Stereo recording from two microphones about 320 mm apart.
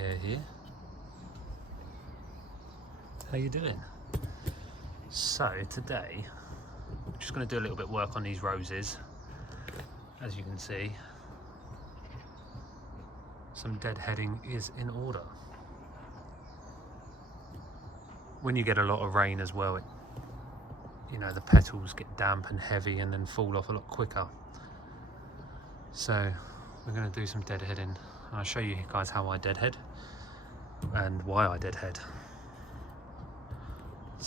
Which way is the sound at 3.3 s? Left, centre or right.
Right.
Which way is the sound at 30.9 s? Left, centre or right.
Centre.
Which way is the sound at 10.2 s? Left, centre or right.
Centre.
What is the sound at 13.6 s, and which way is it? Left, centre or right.
Speech, centre.